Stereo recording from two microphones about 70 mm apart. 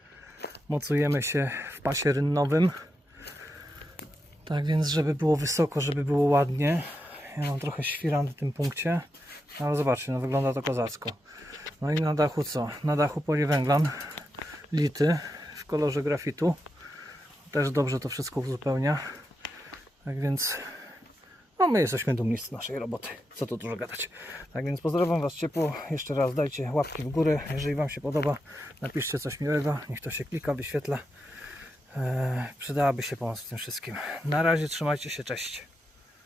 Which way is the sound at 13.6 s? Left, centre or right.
Right.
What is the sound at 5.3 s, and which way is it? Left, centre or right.
Speech, right.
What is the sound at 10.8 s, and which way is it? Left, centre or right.
Speech, right.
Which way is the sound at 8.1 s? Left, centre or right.
Right.